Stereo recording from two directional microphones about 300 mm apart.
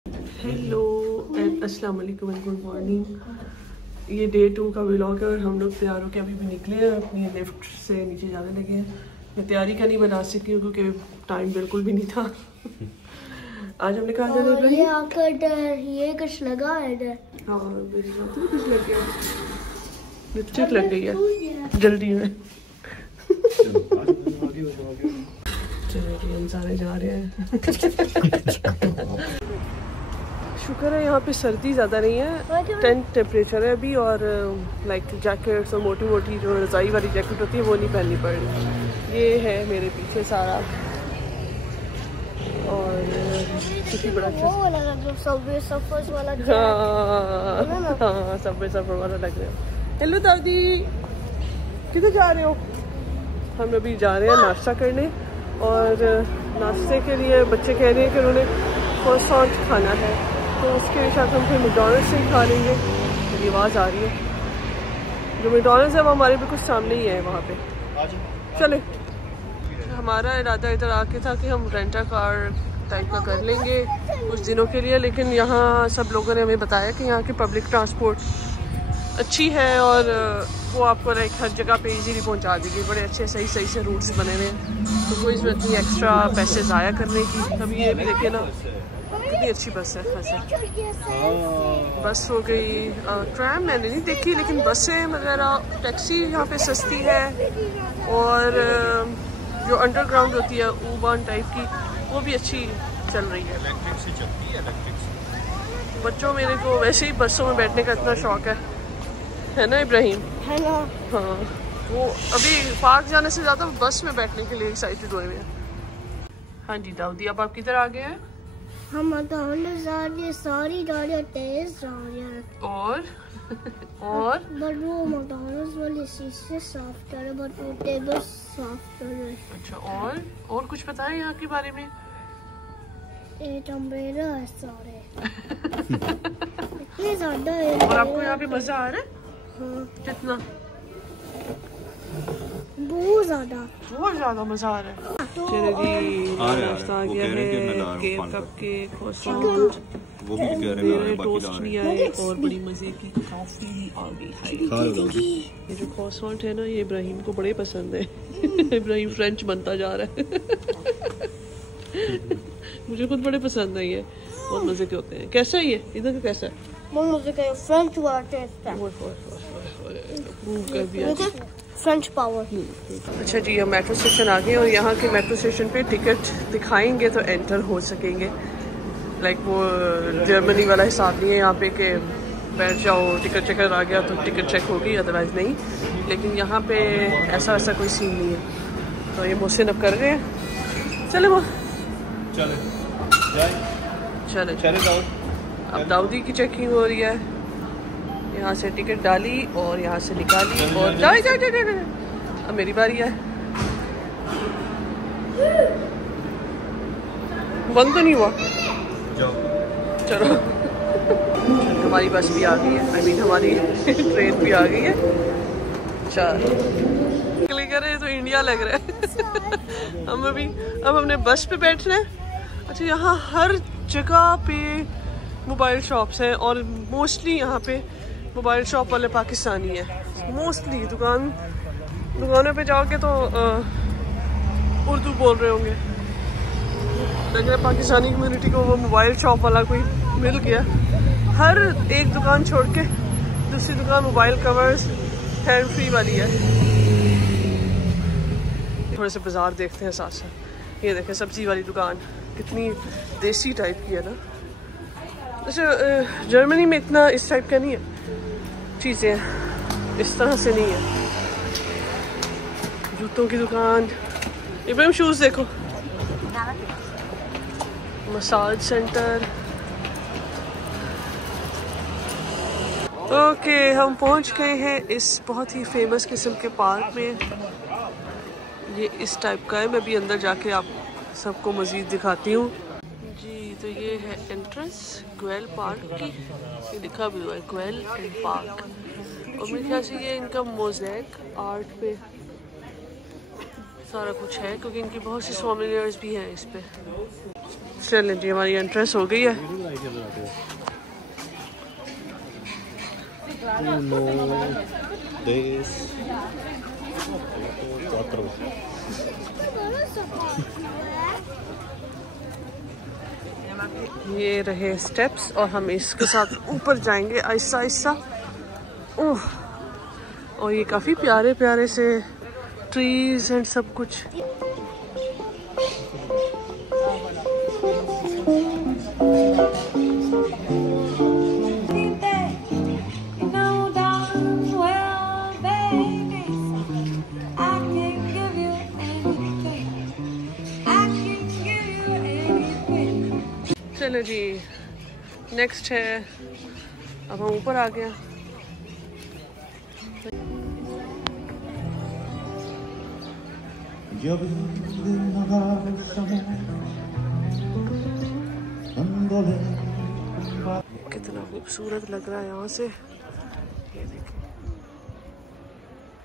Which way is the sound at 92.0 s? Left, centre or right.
Centre.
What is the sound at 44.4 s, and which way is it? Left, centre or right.
Speech, left.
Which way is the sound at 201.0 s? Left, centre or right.
Centre.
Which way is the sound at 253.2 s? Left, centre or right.
Centre.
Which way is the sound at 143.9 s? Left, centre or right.
Centre.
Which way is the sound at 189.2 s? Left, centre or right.
Centre.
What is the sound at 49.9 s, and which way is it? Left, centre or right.
A woman's voice, centre.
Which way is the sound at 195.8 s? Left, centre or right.
Centre.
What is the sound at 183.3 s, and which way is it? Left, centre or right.
A man's voice, centre.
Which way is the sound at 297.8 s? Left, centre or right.
Centre.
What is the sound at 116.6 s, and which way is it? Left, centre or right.
Speech, centre.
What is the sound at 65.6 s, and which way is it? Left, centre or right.
Speech, centre.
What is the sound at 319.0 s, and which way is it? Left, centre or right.
A woman's voice, centre.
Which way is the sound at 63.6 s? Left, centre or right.
Centre.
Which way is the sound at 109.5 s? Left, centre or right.
Centre.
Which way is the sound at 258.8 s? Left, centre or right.
Centre.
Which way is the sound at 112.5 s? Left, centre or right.
Centre.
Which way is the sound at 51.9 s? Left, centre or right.
Centre.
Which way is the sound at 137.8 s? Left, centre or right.
Centre.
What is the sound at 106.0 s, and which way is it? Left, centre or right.
Speech, centre.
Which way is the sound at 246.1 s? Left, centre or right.
Right.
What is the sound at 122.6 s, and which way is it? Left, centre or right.
Speech, centre.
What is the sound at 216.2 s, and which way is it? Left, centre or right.
Speech, centre.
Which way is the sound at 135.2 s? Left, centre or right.
Centre.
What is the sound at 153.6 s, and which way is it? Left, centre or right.
Speech, centre.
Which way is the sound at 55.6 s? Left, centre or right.
Centre.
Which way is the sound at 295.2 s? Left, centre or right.
Right.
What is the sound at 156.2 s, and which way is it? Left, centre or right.
A man's voice, centre.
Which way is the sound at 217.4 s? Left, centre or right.
Centre.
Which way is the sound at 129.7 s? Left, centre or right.
Centre.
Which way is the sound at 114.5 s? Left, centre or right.
Centre.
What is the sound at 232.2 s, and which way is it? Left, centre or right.
Speech, centre.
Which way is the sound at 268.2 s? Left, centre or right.
Centre.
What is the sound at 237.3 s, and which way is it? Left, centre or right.
Speech, centre.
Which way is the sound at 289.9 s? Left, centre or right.
Centre.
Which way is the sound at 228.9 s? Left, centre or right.
Centre.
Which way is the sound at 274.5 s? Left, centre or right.
Centre.